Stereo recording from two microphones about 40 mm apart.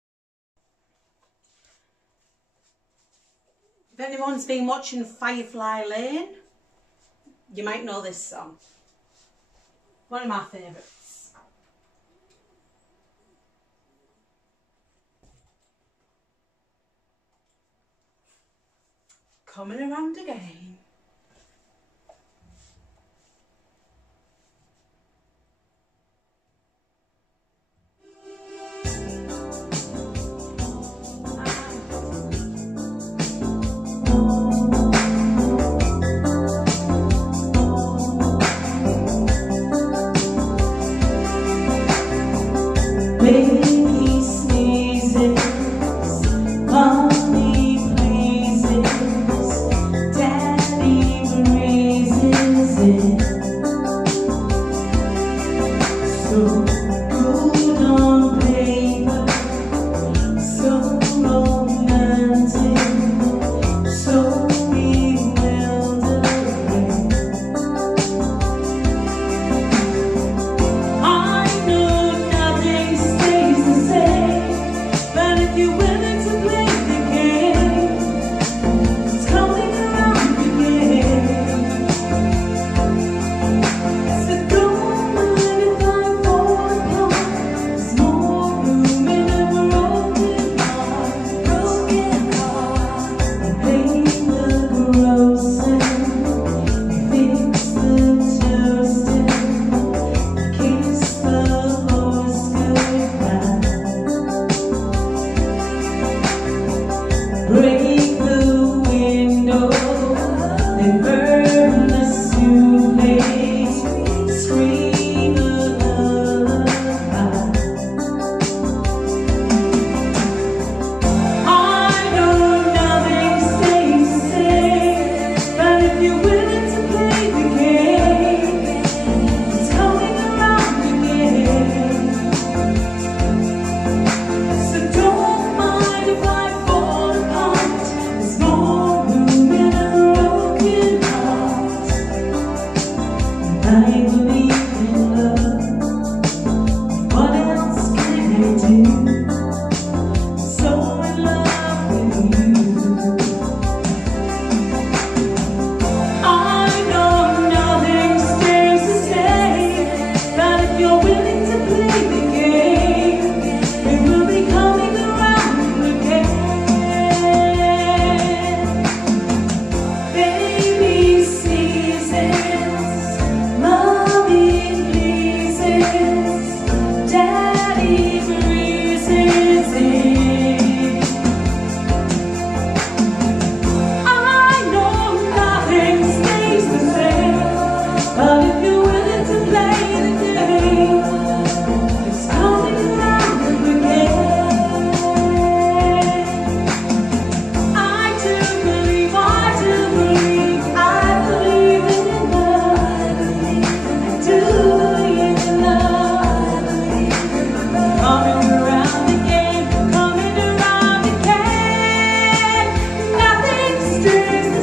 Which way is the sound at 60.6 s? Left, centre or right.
Centre.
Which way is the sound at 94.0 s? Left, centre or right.
Centre.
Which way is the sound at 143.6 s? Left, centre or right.
Centre.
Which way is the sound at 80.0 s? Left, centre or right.
Centre.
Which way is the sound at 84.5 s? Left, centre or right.
Centre.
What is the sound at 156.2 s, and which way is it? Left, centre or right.
Music, centre.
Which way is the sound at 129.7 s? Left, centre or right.
Centre.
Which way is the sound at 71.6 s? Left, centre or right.
Centre.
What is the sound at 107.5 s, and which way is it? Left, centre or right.
Music, centre.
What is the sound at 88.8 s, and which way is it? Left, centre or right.
Music, centre.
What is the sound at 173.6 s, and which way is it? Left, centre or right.
Music, centre.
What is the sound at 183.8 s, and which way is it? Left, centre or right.
Music, centre.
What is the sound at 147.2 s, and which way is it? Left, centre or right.
Music, centre.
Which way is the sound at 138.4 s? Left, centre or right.
Centre.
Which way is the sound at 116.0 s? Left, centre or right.
Centre.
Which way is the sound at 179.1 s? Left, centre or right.
Centre.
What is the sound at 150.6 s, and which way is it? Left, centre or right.
Music, centre.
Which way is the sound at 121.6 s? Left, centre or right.
Centre.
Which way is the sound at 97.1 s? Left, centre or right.
Centre.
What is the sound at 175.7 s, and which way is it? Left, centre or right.
Music, centre.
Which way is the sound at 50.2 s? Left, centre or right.
Centre.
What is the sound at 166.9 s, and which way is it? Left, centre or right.
Music, centre.